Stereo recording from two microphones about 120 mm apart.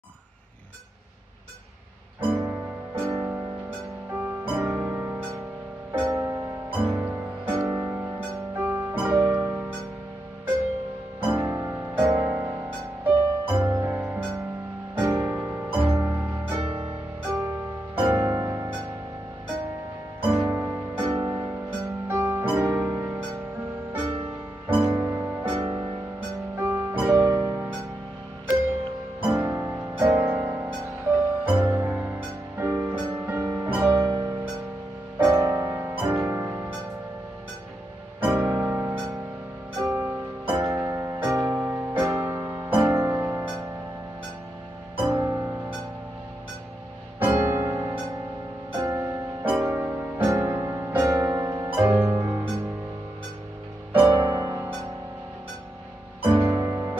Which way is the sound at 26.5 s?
20° right (ahead or behind).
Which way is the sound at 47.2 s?
20° right (ahead or behind).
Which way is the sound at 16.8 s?
25° right (ahead or behind).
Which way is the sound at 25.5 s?
35° right (ahead or behind).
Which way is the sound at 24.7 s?
20° right (ahead or behind).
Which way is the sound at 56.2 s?
20° right (ahead or behind).